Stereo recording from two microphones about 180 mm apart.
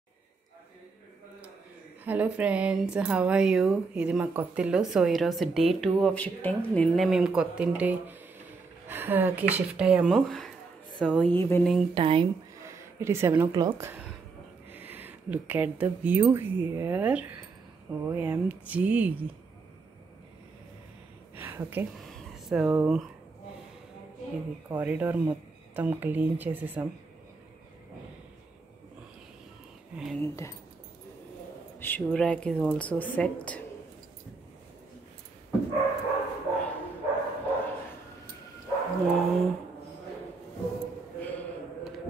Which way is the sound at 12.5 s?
15° right (ahead or behind).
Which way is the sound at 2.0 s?
5° right (ahead or behind).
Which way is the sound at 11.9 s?
30° right (ahead or behind).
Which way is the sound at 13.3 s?
20° right (ahead or behind).